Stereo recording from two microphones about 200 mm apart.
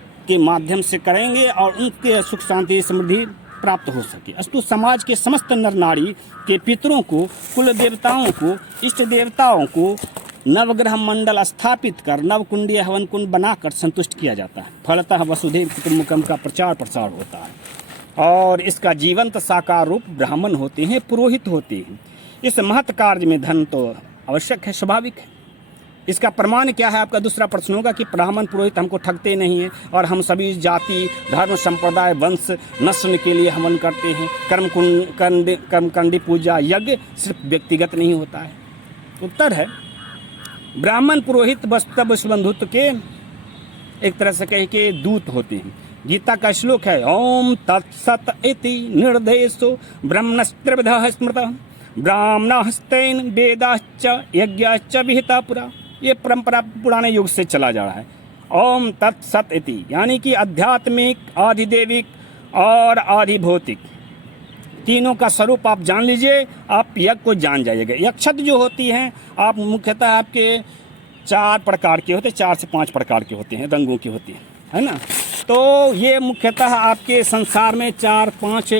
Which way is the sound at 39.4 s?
20° right (ahead or behind).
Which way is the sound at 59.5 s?
20° right (ahead or behind).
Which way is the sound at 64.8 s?
20° right (ahead or behind).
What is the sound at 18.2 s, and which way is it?
A man's voice, 15° right (ahead or behind).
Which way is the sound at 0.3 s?
20° right (ahead or behind).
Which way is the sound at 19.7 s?
20° right (ahead or behind).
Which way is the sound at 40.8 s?
20° right (ahead or behind).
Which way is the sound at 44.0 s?
15° right (ahead or behind).